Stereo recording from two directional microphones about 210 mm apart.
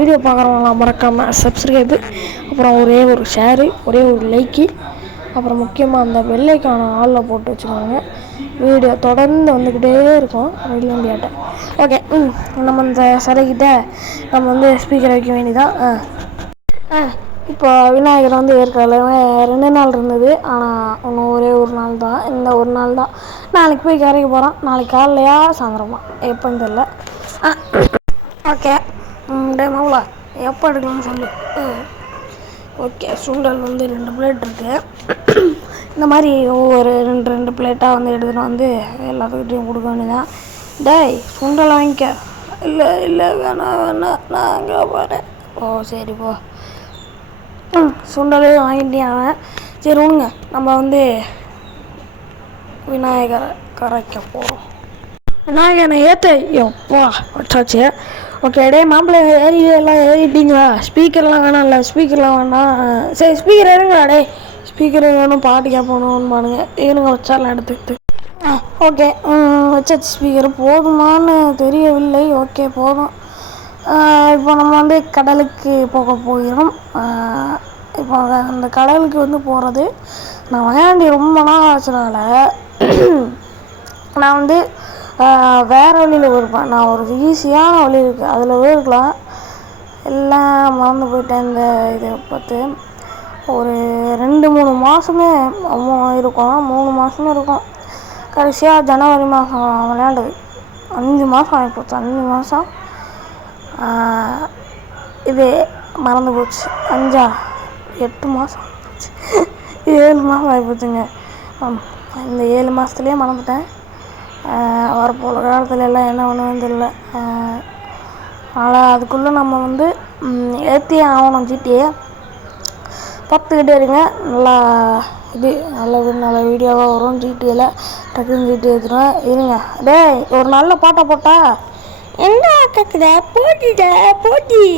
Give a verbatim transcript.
Video பார்க்குறவங்களாம் மறக்காமல் subscribe, அப்புறம் ஒரே ஒரு ஷேரு, ஒரே ஒரு லைக்கு, அப்புறம் முக்கியமாக அந்த வெள்ளைக்கான ஆளில் போட்டு வச்சுக்கோங்க. வீடியோ தொடர்ந்து வந்துக்கிட்டே இருக்கும் ரயில் வண்டியாட்ட. ஓகே, ம் நம்ம இந்த சிலைக்கிட்ட நம்ம வந்து ஸ்பீக்கர் வைக்க வேண்டியதான். ஆ ஆ இப்போ விநாயகர் வந்து ஏற்கால ரெண்டு நாள் இருந்தது, ஆனால் இன்னும் ஒரே ஒரு நாள் தான், இந்த ஒரு நாள் தான். நாளைக்கு போய் கரைக்க போகிறோம். நாளைக்கு காலைலையா சாயந்தரமா எப்போன்னு தெரியல. ஆ ஓகே, டே மாவுலா எப்போ எடுக்கலாம்னு சொல்லு. ஓகே, சுண்டல் வந்து ரெண்டு பிளேட் இருக்குது. இந்த மாதிரி ஒவ்வொரு ரெண்டு ரெண்டு பிளேட்டாக வந்து எடுத்துகிட்டு வந்து எல்லாத்துக்கிட்டையும் கொடுக்க வேண்டியதான். டேய் சுண்டல் வாங்கிக்க. இல்லை இல்லை வேணாம் வேணாம், நான் அங்கே போகிறேன். ஓ சரி போ. ம் சுண்டலே வாங்கிட்டே அவன். சரி விடுங்க, நம்ம வந்து விநாயகரை கரைக்க போகிறோம். விநாயகனை ஏற்ற எப்பா வச்சாச்சு. ஓகே, டே மாப்பிள்ளை ஏறி எல்லாம் ஏறிட்டீங்களா? ஸ்பீக்கர்லாம் வேணாம். இல்லை ஸ்பீக்கர்லாம் வேணாம். சரி ஸ்பீக்கர் எடுங்களா? டே ஸ்பீக்கர் வேணும், பாட்டு கேட்பணும்னு பாருங்க. ஏனுங்க வச்சாலாம் எடுத்துக்கிட்டு. ஆ ஓகே, வச்சாச்சு. ஸ்பீக்கர் போதுமானு தெரியவில்லை. ஓகே போதும். இப்போ நம்ம வந்து கடலுக்கு போக போகிறோம். இப்போ அந்த கடலுக்கு வந்து போகிறது நான் விளையாண்டி ரொம்ப நாள் ஆச்சுனால நான் வந்து வேறு வழியில் போயிருப்பேன். நான் ஒரு ஈஸியான வழி இருக்குது, அதில் போயிருக்கலாம். எல்லாம் மறந்து போயிட்டேன். இந்த இதை பார்த்து ஒரு ரெண்டு மூணு மாதமே இருக்கும், மூணு மாதமே இருக்கும். கடைசியாக ஜனவரி மாதம் விளையாண்டது. அஞ்சு மாதம் ஆகி போச்சு. அஞ்சு மாதம் இது மறந்து போச்சு. அஞ்சா எட்டு மாதம் போச்சு, ஏழு மாதம் ஆகி போச்சுங்க. இந்த ஏழு மாதத்துலேயே மறந்துட்டேன். வரப்போகிற காலத்துல எல்லாம் என்ன பண்ணுவேன்னு தெரியல. அதனால் அதுக்குள்ளே நம்ம வந்து ஏற்றியே ஆகணும். ஜிடிஏ பார்த்துக்கிட்டே இருங்க. நல்லா இது நல்ல நல்ல வீடியோவாக வரும். ஜிடிஏல டக்குன்னு ஜிடிஏ ஏற்றுருவேன். இருங்க. டே ஒரு நல்ல பாட்டை போட்டா என்ன கேட்குத போட்டிட போட்டி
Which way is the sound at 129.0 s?
20° right (ahead or behind).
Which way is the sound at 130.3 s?
40° right (ahead or behind).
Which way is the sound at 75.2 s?
20° right (ahead or behind).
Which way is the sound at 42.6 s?
Centre (ahead or behind).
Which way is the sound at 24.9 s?
35° right (ahead or behind).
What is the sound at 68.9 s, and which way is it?
Music, 40° right (ahead or behind).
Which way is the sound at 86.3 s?
35° right (ahead or behind).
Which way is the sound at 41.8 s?
40° right (ahead or behind).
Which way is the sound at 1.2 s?
75° right (ahead or behind).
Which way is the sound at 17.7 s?
30° right (ahead or behind).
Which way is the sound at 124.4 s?
40° right (ahead or behind).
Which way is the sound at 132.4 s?
45° right (ahead or behind).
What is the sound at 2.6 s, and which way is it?
Speech, 60° right (ahead or behind).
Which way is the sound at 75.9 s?
35° right (ahead or behind).